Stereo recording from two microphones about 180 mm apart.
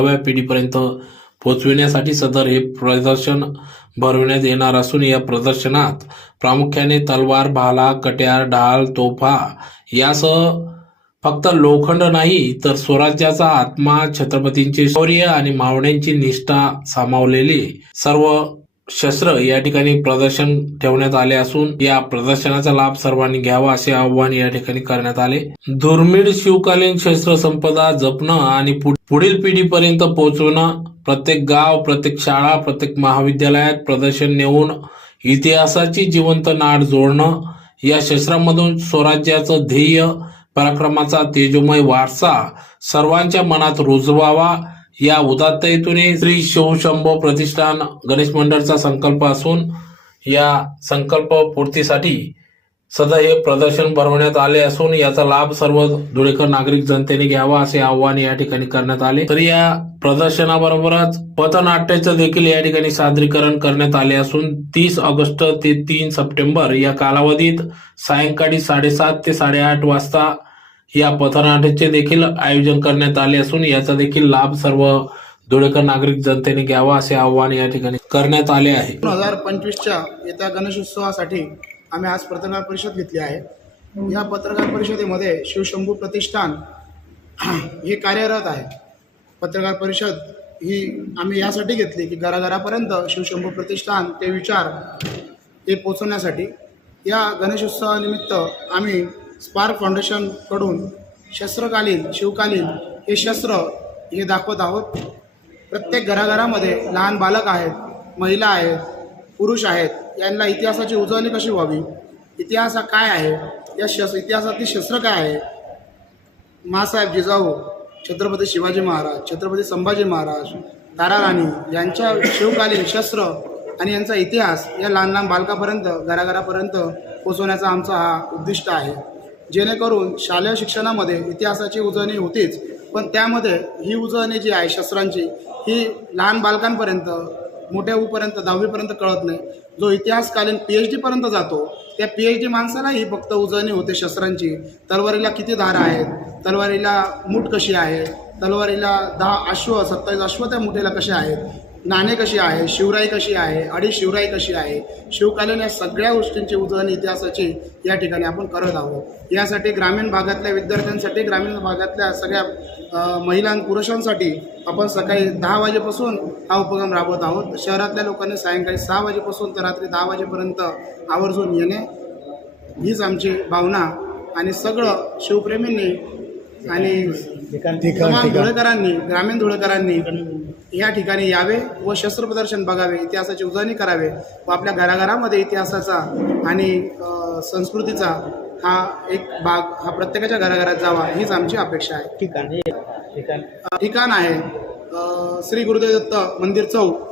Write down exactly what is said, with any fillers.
नव्या पिढीपर्यंत पोहोचविण्यासाठी सदर हे प्रदर्शन भरविण्यात येणार असून या प्रदर्शनात प्रामुख्याने तलवार, भाला, कट्यार, ढाल, तोफा यासह फक्त लोखंड नाही तर स्वराज्याचा आत्मा, छत्रपतींचे शौर्य आणि मावळ्यांची निष्ठा सामावलेली सर्व शस्त्र या ठिकाणी प्रदर्शन ठेवण्यात आले असून या प्रदर्शनाचा लाभ सर्वांनी घ्यावा असे आवाहन या ठिकाणी करण्यात आले। दुर्मिळ शिवकालीन शस्त्र संपदा जपणं आणि पुढील पिढीपर्यंत पोहोचवणं, प्रत्येक गाव, प्रत्येक शाळा, प्रत्येक महाविद्यालयात प्रदर्शन नेऊन इतिहासाची जिवंत नाड जोडणं, या शस्त्रांमधून स्वराज्याचं ध्येय, पराक्रमाचा तेजोमय वारसा सर्वांच्या मनात रुजवावा या उदात्ततेतून श्री शिवशंभो प्रतिष्ठान गणेश मंडळचा संकल्प असून या संकल्प पूर्तीसाठी सदा हे प्रदर्शन भरवण्यात आले असून याचा लाभ सर्व धुळेकर नागरिक जनतेने घ्यावा असे आवाहन या ठिकाणी करण्यात आले। तर या प्रदर्शनाबरोबरच पथनाट्याचं देखील या ठिकाणी सादरीकरण करण्यात आले असून तीस ऑगस्ट ते तीन सप्टेंबर या कालावधीत सायंकाळी साडेसात ते साडेआठ वाजता या पथनाट्याचे देखील आयोजन करण्यात आले असून याचा देखील लाभ सर्व धुळेकर नागरिक जनतेने घ्यावा असे आवाहन या ठिकाणी करण्यात आले आहे। दोन हजार पंचवीसच्या येत्या गणेशोत्सवासाठी आम्ही आज पत्रकार परिषद घेतली आहे। या पत्रकार परिषदेमध्ये शिवशंभू प्रतिष्ठान हे कार्यरत आहे। पत्रकार परिषद ही आम्ही यासाठी घेतली की घराघरापर्यंत शिवशंभू प्रतिष्ठान ते विचार हे पोहोचवण्यासाठी। या गणेशोत्सवानिमित्त आम्ही स्पार्क फाउंडेशनकडून शस्त्रकालीन शिवकालीन हे शस्त्र हे दाखवत आहोत। प्रत्येक घराघरामध्ये लहान बालक आहेत, महिला आहेत, पुरुष आहेत, यांना इतिहासाची उजळणी कशी व्हावी, इतिहास काय आहे, या शस्त्र इतिहासातील शस्त्र काय आहे, महासाहेब जिजाऊ, छत्रपती शिवाजी महाराज, छत्रपती संभाजी महाराज, तारा राणी यांच्या शिवकालीन शस्त्र आणि यांचा इतिहास या लहान लहान बालकापर्यंत घराघरापर्यंत पोहोचवण्याचा आमचा हा उद्दिष्ट आहे, जेणेकरून शालेय शिक्षणामध्ये इतिहासाची उजळणी होतीच, पण त्यामध्ये ही उजळणी जी आहे शस्त्रांची ही लहान बालकांपर्यंत मोठ्या होईपर्यंत दहावीपर्यंत कळत नाही। जो इतिहासकालीन पी एच डीपर्यंत जातो त्या पी एच डी माणसाला ही फक्त उजळणी होते शस्त्रांची। तलवारीला किती धारा आहेत, तलवारीला मूठ कशी आहे, तलवारीला दहा अश्व सत्तावीस अश्व त्या मुठीला कसे आहेत, नाणे कशी आहे, शिवराई कशी आहे, अडीच शिवराई कशी आहे, शिवकालीन या सगळ्या गोष्टींची उजळणी इतिहासाची या ठिकाणी आपण करत आहोत। यासाठी ग्रामीण भागातल्या विद्यार्थ्यांसाठी, ग्रामीण भागातल्या सगळ्या महिला पुरुषांसाठी आपण सकाळी दहा वाजेपासून हा उपक्रम राबवत आहोत। शहरातल्या लोकांनी सायंकाळी सहा वाजेपासून तर रात्री दहा वाजेपर्यंत आवर्जून येणे हीच आमची भावना आणि सगळं शिवप्रेमींनी आणि तमाम धुळेकरांनी, ग्रामीण धुळेकरांनी या ठिकाणी यावे व शस्त्र प्रदर्शन बघावे, इतिहासाची उजळणी करावे व आपल्या घराघरामध्ये इतिहासाचा आणि संस्कृतीचा हा एक भाग हा प्रत्येकाच्या घराघरात जावा हीच आमची अपेक्षा आहे। ठिकाण ठिकाण आहे श्री गुरुदेव दत्त मंदिर चौक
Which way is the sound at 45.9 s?
15° right (ahead or behind).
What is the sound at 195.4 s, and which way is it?
A man's voice, 10° right (ahead or behind).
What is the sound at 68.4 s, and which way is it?
Speech, 20° right (ahead or behind).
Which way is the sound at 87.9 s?
5° right (ahead or behind).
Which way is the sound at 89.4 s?
10° right (ahead or behind).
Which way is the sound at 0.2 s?
15° right (ahead or behind).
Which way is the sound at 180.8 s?
5° right (ahead or behind).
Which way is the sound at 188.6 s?
10° right (ahead or behind).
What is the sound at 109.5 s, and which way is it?
Speech, 10° right (ahead or behind).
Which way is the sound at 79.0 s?
10° right (ahead or behind).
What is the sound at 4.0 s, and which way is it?
Speech, 30° right (ahead or behind).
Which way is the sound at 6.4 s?
35° right (ahead or behind).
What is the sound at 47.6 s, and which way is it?
A man's voice, 15° right (ahead or behind).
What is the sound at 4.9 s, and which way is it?
Speech, 35° right (ahead or behind).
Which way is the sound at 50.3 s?
15° right (ahead or behind).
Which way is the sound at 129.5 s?
10° right (ahead or behind).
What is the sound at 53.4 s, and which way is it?
A man's voice, 15° right (ahead or behind).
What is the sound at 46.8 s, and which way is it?
Speech, 30° right (ahead or behind).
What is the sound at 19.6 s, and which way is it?
Speech, 35° right (ahead or behind).